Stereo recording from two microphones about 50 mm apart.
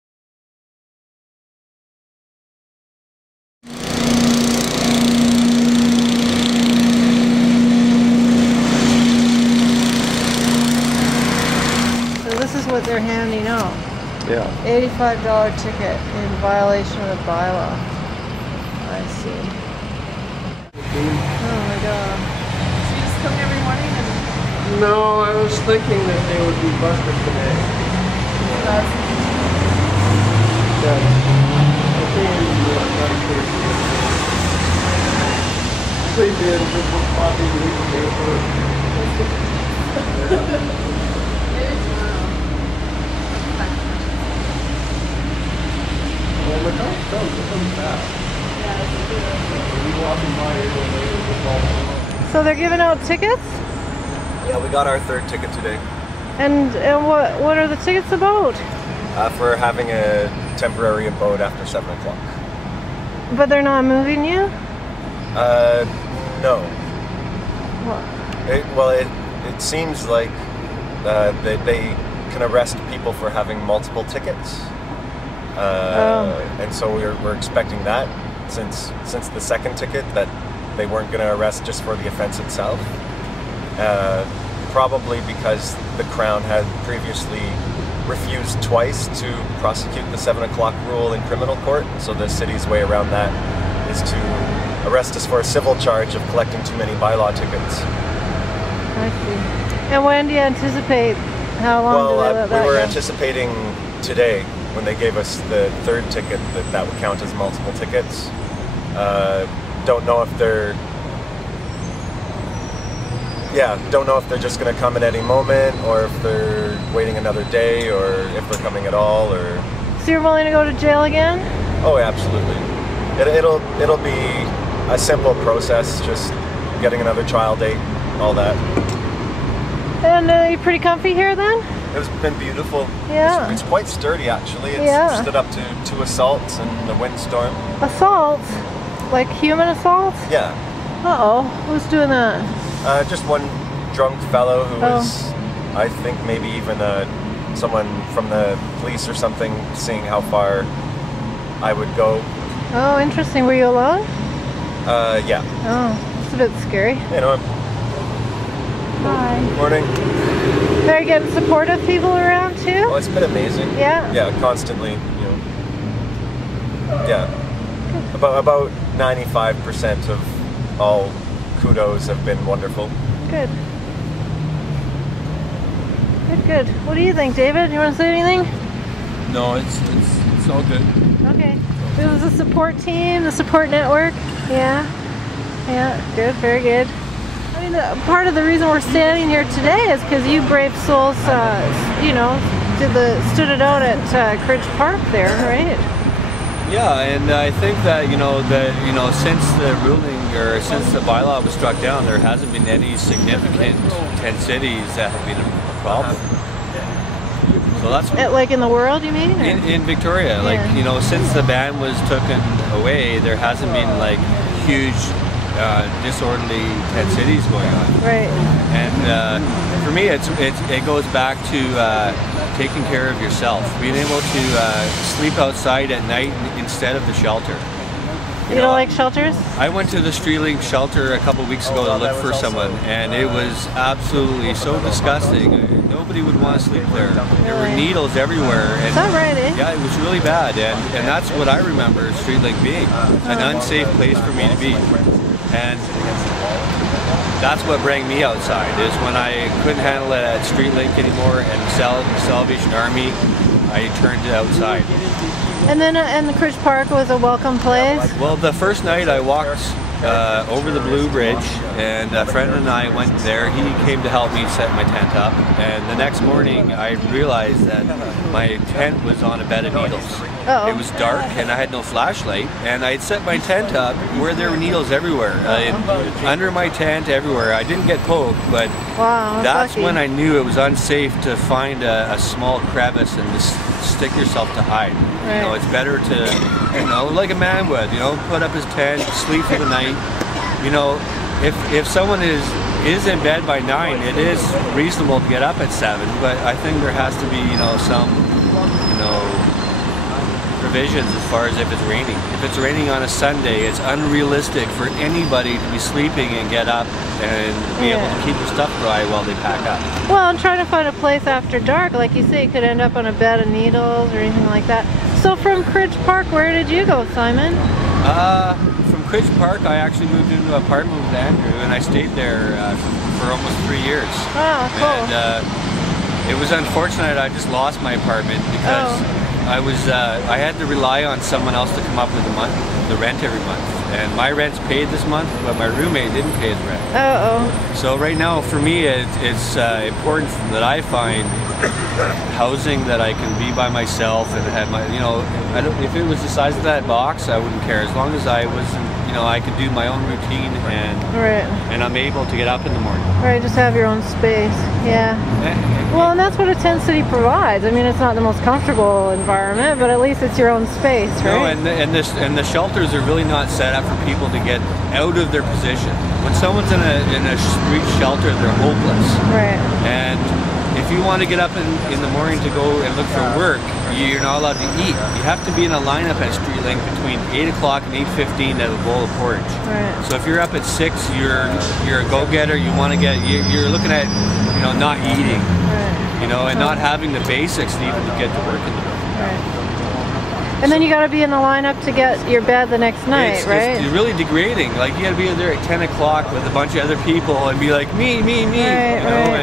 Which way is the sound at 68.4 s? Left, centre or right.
Centre.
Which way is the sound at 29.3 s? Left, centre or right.
Centre.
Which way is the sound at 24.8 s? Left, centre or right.
Centre.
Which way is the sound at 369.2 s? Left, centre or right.
Centre.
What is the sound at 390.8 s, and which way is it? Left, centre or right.
Speech, right.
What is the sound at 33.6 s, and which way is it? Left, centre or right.
Vehicle, centre.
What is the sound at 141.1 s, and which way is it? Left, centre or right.
Speech, centre.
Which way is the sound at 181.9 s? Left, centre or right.
Centre.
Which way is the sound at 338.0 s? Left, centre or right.
Centre.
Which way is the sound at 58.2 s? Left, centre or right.
Right.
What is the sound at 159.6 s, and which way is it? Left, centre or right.
Speech, centre.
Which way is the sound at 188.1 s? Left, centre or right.
Centre.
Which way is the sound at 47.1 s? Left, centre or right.
Centre.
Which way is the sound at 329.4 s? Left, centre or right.
Centre.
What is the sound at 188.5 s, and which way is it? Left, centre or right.
Speech, right.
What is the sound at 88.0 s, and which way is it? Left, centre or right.
Speech, centre.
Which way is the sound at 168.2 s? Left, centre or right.
Centre.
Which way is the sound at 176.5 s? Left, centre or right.
Right.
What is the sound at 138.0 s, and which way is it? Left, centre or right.
Speech, right.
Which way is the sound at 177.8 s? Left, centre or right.
Centre.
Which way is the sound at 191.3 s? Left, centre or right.
Right.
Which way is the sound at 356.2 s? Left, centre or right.
Right.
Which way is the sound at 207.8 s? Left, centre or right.
Centre.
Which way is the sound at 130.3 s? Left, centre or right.
Centre.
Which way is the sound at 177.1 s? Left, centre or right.
Centre.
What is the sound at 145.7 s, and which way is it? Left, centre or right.
Speech, centre.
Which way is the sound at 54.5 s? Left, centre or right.
Centre.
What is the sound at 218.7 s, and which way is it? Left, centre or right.
Speech, centre.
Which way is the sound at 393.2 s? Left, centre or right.
Centre.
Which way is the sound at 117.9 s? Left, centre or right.
Centre.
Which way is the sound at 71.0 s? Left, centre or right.
Centre.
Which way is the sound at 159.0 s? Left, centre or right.
Right.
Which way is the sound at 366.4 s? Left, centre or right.
Centre.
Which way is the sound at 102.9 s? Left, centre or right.
Centre.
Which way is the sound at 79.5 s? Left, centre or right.
Centre.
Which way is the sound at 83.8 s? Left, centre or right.
Centre.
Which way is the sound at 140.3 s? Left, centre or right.
Centre.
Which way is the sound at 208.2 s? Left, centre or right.
Centre.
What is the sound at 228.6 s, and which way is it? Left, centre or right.
Speech, centre.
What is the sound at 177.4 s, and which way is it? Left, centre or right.
Speech, right.